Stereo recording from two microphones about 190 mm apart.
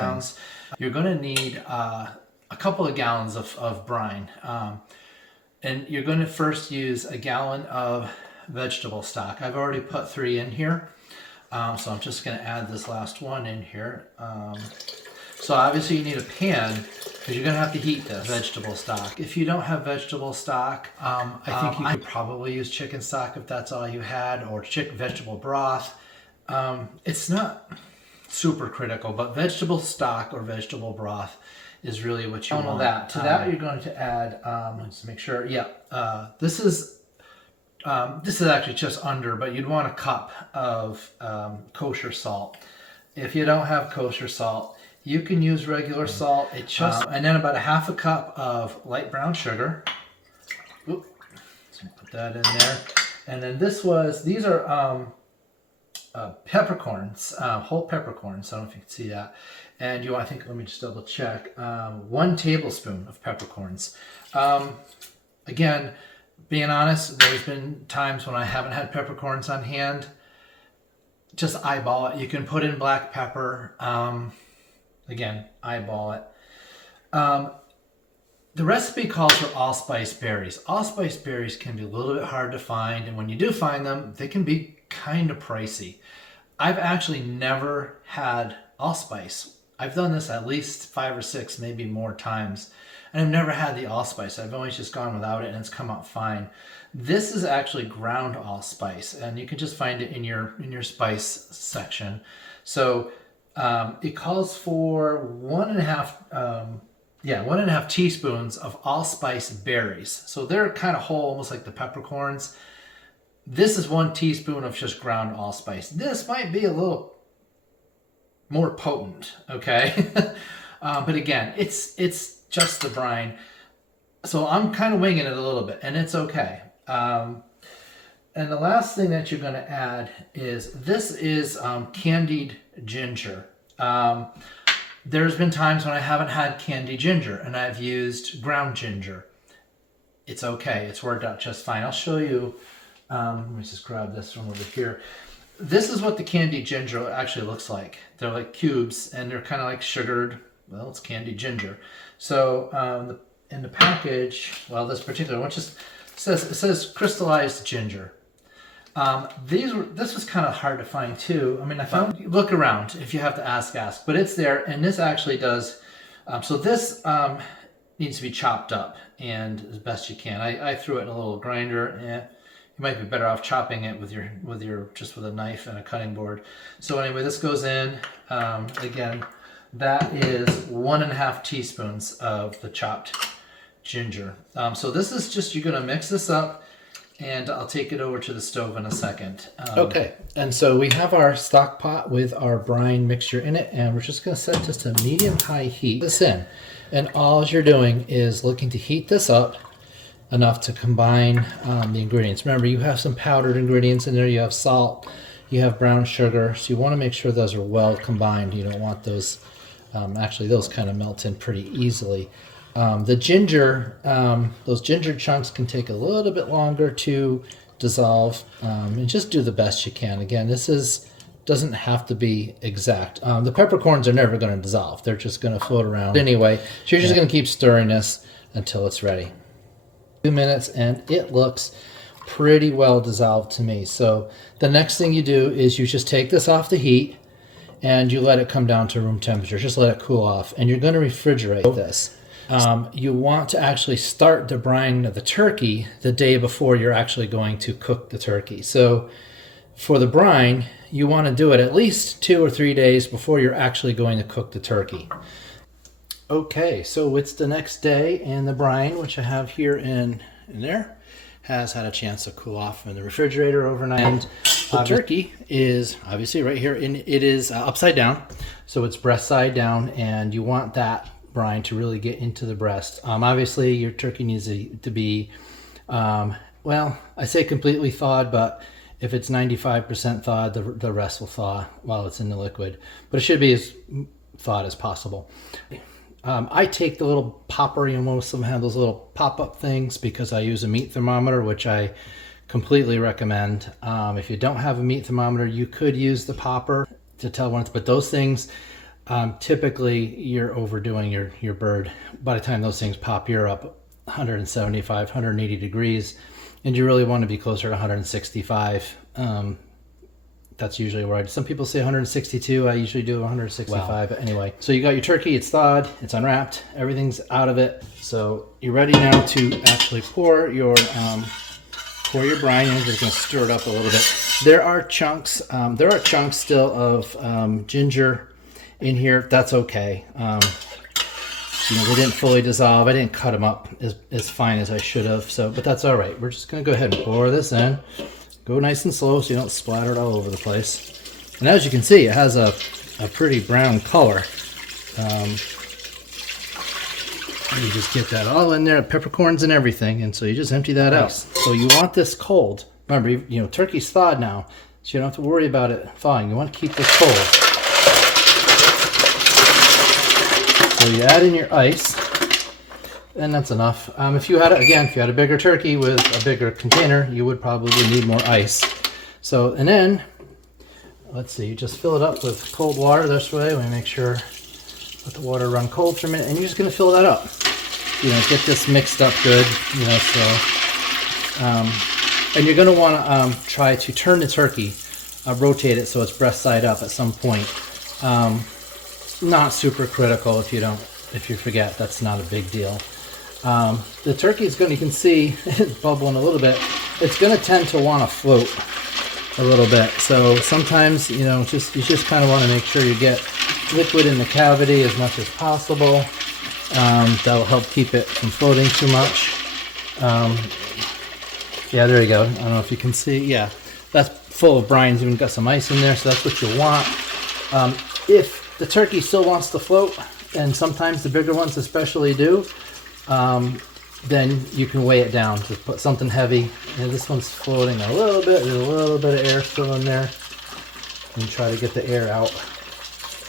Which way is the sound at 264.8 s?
25° left (ahead or behind).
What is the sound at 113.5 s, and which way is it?
Speech, centre (ahead or behind).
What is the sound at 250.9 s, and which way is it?
Speech, 45° right (ahead or behind).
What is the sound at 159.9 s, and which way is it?
Speech, 5° right (ahead or behind).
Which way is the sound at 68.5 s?
Centre (ahead or behind).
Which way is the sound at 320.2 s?
45° left (ahead or behind).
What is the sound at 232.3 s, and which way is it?
Speech, 30° right (ahead or behind).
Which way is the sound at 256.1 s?
25° left (ahead or behind).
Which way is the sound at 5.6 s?
Centre (ahead or behind).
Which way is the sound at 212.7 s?
45° right (ahead or behind).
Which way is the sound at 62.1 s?
5° right (ahead or behind).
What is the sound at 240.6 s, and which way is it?
Speech, 40° right (ahead or behind).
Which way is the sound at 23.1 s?
Centre (ahead or behind).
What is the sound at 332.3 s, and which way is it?
Speech, 40° left (ahead or behind).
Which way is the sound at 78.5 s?
Centre (ahead or behind).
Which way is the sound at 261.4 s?
50° left (ahead or behind).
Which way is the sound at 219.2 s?
90° right.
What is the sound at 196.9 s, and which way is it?
Speech, 45° right (ahead or behind).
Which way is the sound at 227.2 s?
35° right (ahead or behind).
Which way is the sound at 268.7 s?
25° left (ahead or behind).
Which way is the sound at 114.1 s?
Centre (ahead or behind).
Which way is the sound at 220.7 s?
50° right (ahead or behind).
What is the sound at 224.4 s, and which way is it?
Speech, 90° right.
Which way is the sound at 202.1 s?
45° right (ahead or behind).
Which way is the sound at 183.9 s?
Centre (ahead or behind).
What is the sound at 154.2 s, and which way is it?
Speech, 5° right (ahead or behind).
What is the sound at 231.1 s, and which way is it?
Speech, 75° right (ahead or behind).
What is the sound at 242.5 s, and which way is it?
Speech, 40° right (ahead or behind).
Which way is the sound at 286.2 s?
30° left (ahead or behind).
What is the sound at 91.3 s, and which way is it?
Speech, centre (ahead or behind).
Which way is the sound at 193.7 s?
50° right (ahead or behind).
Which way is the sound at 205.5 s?
45° right (ahead or behind).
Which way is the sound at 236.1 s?
45° right (ahead or behind).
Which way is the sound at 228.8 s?
50° right (ahead or behind).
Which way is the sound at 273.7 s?
25° left (ahead or behind).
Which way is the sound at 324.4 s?
45° left (ahead or behind).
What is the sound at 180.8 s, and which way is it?
Speech, 5° right (ahead or behind).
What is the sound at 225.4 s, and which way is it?
Speech, 45° right (ahead or behind).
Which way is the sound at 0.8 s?
Centre (ahead or behind).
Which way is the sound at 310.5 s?
30° left (ahead or behind).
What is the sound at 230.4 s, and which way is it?
Speech, 35° right (ahead or behind).